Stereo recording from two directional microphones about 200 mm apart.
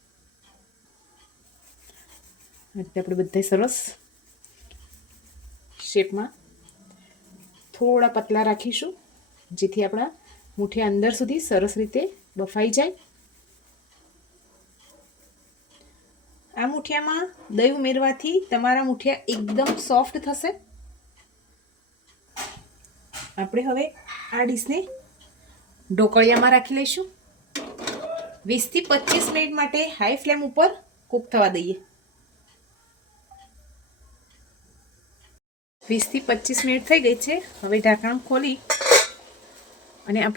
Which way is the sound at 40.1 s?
60° left (ahead or behind).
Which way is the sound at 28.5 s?
55° right (ahead or behind).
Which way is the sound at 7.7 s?
50° left (ahead or behind).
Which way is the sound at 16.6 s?
45° left (ahead or behind).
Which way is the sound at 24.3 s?
55° right (ahead or behind).